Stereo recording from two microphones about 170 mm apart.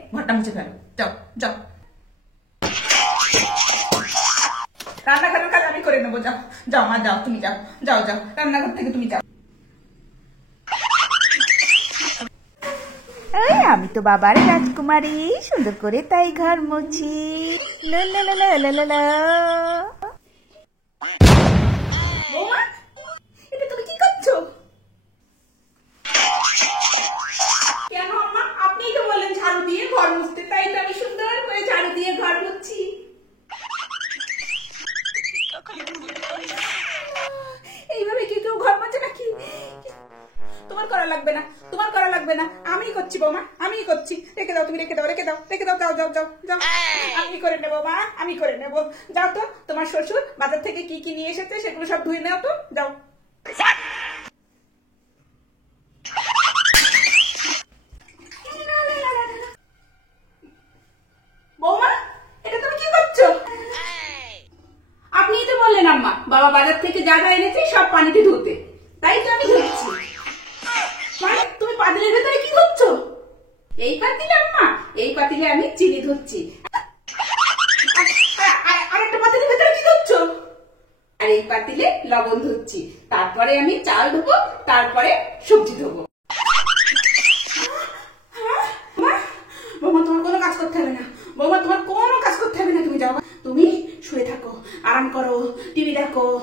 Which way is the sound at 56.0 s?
Centre (ahead or behind).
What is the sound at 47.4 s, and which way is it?
A woman's voice, 20° left (ahead or behind).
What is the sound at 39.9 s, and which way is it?
Music, centre (ahead or behind).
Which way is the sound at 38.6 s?
20° left (ahead or behind).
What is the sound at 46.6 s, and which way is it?
A child's voice, centre (ahead or behind).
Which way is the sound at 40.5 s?
20° left (ahead or behind).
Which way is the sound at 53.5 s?
Centre (ahead or behind).